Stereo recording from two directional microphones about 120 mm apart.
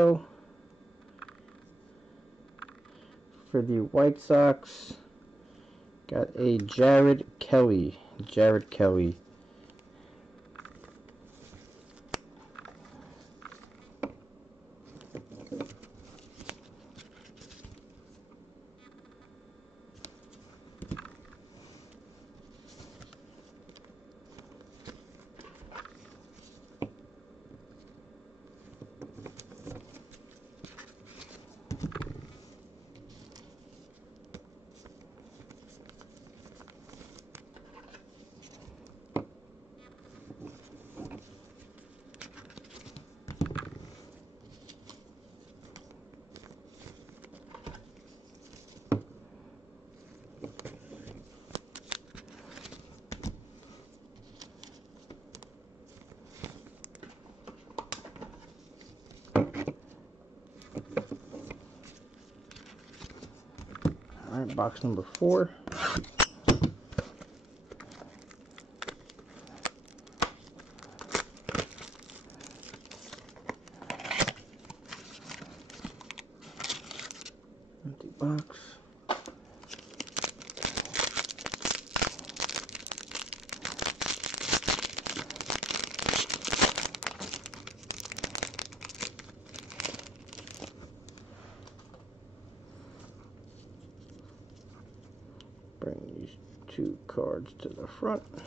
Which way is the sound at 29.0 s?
20° right (ahead or behind).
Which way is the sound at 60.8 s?
15° right (ahead or behind).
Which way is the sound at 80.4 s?
5° right (ahead or behind).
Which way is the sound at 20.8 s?
10° left (ahead or behind).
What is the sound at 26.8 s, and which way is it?
Finger snapping, 20° right (ahead or behind).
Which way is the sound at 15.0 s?
15° right (ahead or behind).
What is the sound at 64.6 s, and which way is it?
Speech, 10° left (ahead or behind).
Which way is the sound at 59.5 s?
15° right (ahead or behind).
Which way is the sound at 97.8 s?
5° left (ahead or behind).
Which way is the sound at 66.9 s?
Centre (ahead or behind).